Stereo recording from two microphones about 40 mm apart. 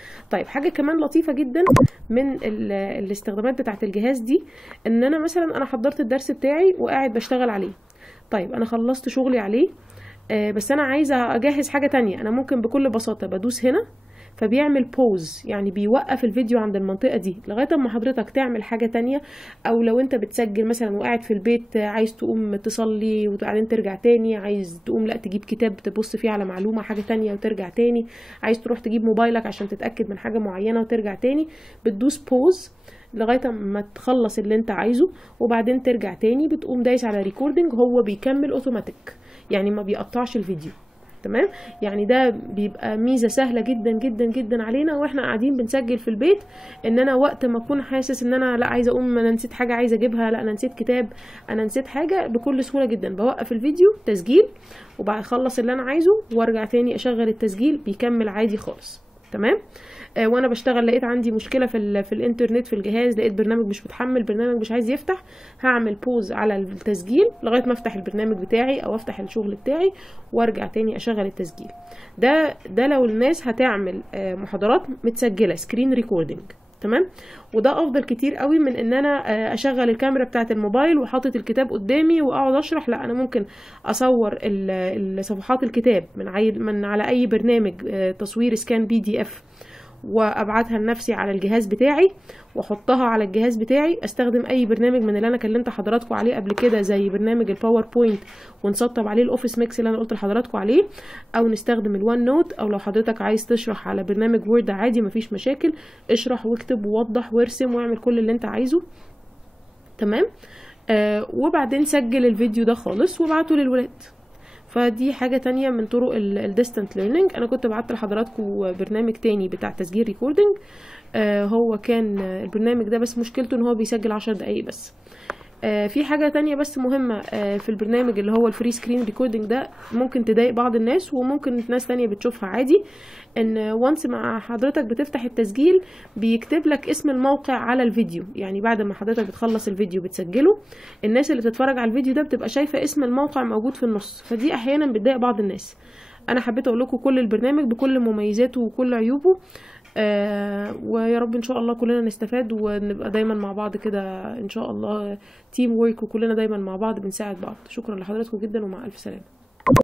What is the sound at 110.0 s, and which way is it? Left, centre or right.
A woman's voice, centre.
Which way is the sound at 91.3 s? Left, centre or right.
Centre.